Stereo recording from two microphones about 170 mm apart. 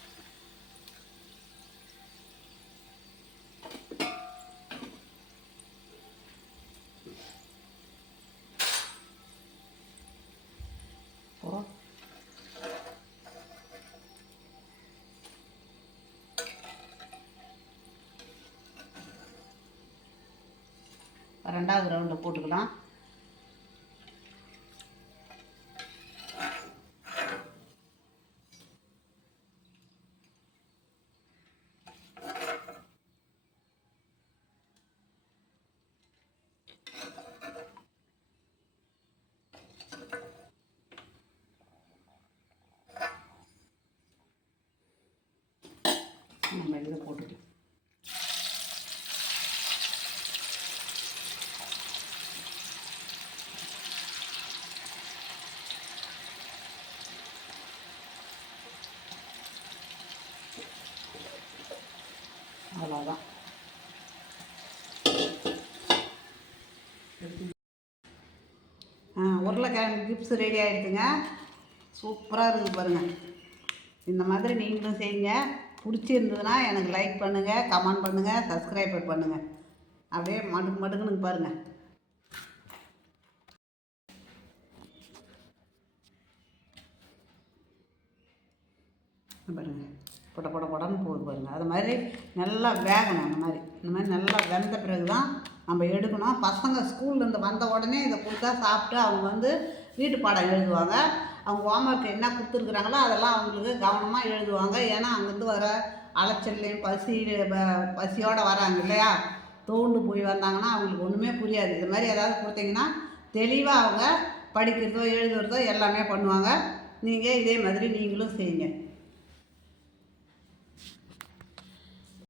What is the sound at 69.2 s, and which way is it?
A woman's voice, 15° right (ahead or behind).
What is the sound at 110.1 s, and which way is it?
A man's voice, 15° right (ahead or behind).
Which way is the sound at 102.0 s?
10° right (ahead or behind).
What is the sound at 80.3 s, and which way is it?
A woman's voice, 15° right (ahead or behind).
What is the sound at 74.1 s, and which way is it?
A woman's voice, 15° right (ahead or behind).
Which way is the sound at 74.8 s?
5° right (ahead or behind).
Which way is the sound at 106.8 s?
25° right (ahead or behind).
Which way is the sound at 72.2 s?
20° right (ahead or behind).